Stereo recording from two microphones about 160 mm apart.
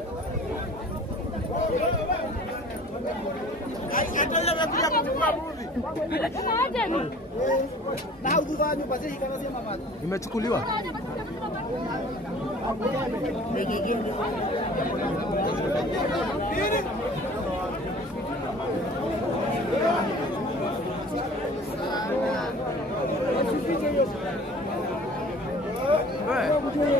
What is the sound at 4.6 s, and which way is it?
Chatter, 25° left (ahead or behind).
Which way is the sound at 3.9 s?
55° left (ahead or behind).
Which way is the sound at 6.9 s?
50° left (ahead or behind).